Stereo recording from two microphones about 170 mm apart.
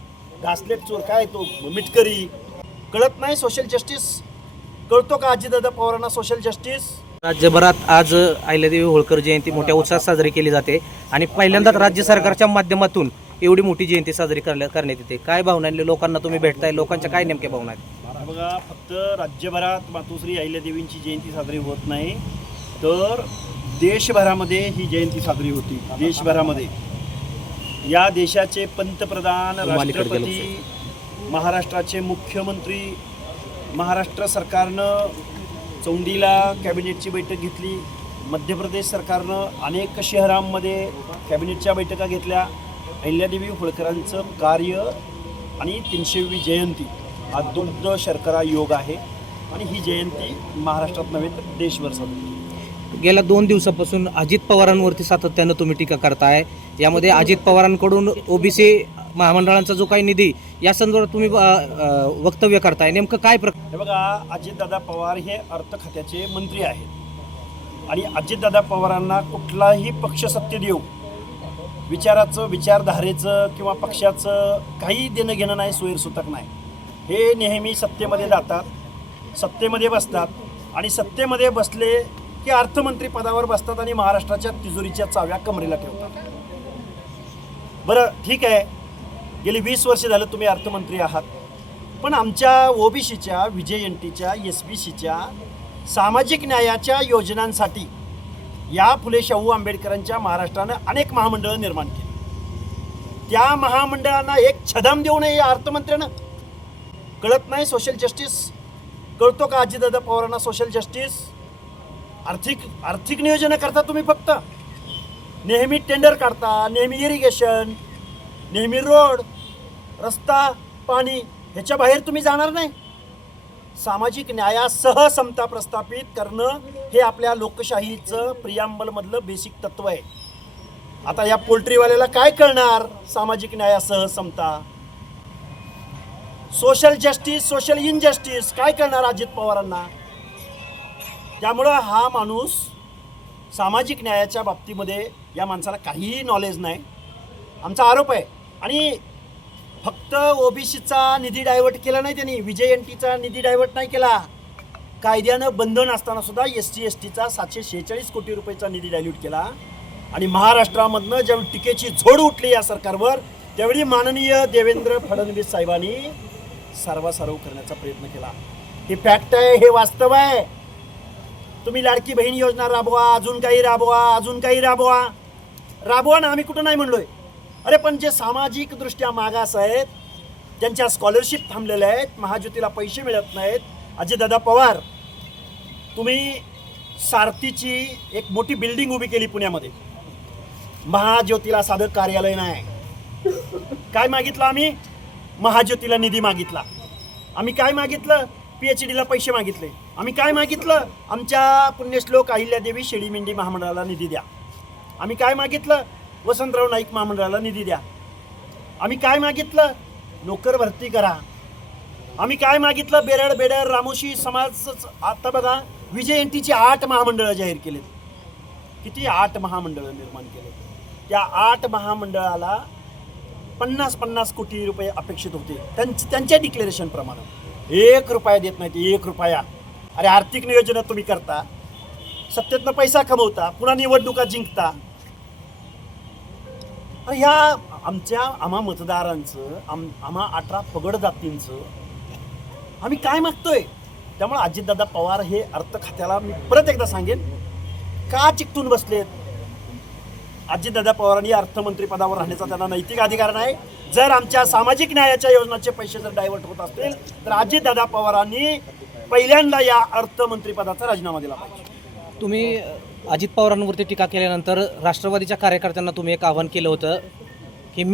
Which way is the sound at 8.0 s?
20° right (ahead or behind).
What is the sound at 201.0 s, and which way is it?
A man's voice, centre (ahead or behind).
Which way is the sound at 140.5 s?
40° right (ahead or behind).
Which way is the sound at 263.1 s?
30° right (ahead or behind).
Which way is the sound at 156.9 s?
25° right (ahead or behind).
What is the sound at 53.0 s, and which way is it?
A man's voice, 55° right (ahead or behind).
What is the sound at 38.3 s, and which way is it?
Speech, centre (ahead or behind).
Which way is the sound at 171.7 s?
Centre (ahead or behind).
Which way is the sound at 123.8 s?
5° right (ahead or behind).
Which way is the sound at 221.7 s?
30° right (ahead or behind).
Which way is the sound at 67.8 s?
Centre (ahead or behind).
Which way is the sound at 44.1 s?
5° right (ahead or behind).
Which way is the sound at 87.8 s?
5° right (ahead or behind).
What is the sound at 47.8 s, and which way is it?
Speech, 5° right (ahead or behind).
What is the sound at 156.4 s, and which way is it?
Speech, centre (ahead or behind).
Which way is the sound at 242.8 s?
Centre (ahead or behind).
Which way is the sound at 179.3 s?
25° right (ahead or behind).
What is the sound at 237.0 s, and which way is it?
A man's voice, 5° right (ahead or behind).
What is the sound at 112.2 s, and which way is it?
Speech, centre (ahead or behind).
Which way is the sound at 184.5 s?
30° right (ahead or behind).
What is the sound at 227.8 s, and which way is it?
A man's voice, 5° right (ahead or behind).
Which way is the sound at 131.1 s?
Centre (ahead or behind).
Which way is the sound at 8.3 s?
5° right (ahead or behind).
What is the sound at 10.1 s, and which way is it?
Speech, 10° right (ahead or behind).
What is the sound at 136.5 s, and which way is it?
Speech, centre (ahead or behind).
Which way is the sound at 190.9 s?
5° right (ahead or behind).